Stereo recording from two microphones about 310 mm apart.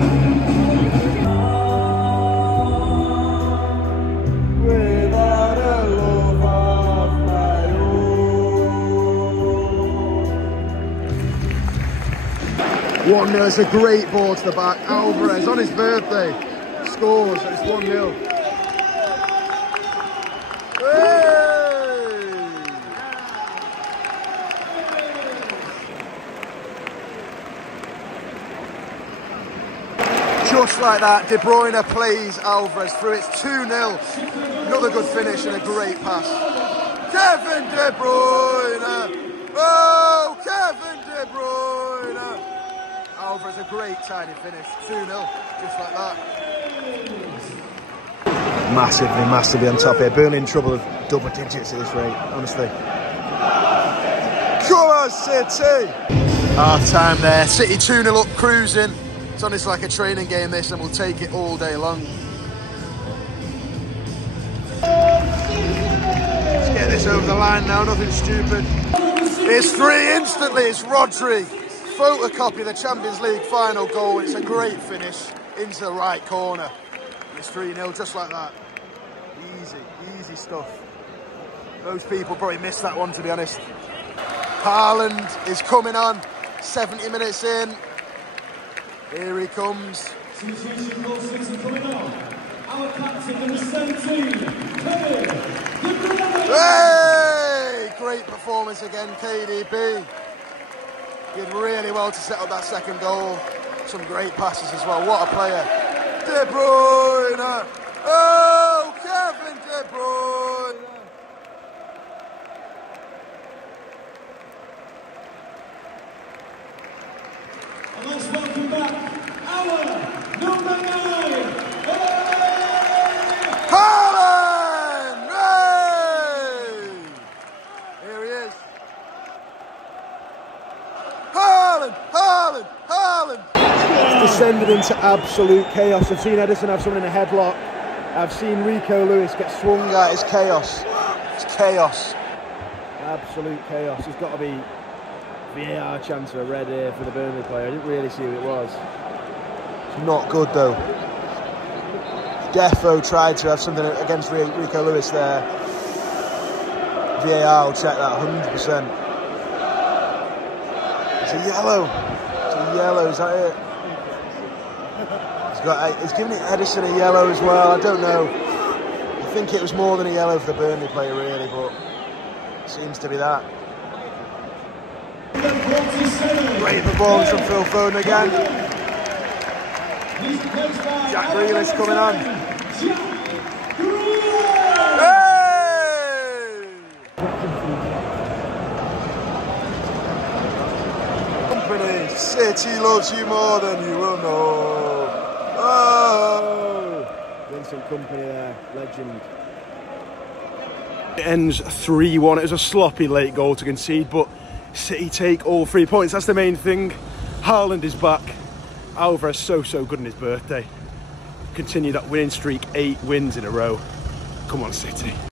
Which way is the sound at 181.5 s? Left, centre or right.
Centre.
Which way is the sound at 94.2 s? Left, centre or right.
Right.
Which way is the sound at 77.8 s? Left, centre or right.
Centre.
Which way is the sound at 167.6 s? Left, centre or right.
Centre.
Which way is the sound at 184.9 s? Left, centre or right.
Centre.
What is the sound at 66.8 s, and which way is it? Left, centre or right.
Speech, centre.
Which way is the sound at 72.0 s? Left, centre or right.
Centre.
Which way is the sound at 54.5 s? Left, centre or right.
Centre.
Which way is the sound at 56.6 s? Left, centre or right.
Centre.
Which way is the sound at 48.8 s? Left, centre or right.
Centre.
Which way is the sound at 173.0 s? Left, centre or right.
Centre.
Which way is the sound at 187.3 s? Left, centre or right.
Centre.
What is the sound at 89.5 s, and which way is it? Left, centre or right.
Speech, centre.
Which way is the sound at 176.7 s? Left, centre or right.
Centre.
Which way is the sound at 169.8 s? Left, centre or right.
Centre.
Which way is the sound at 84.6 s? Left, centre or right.
Centre.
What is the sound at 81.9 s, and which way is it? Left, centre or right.
Speech, centre.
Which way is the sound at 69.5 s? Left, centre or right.
Centre.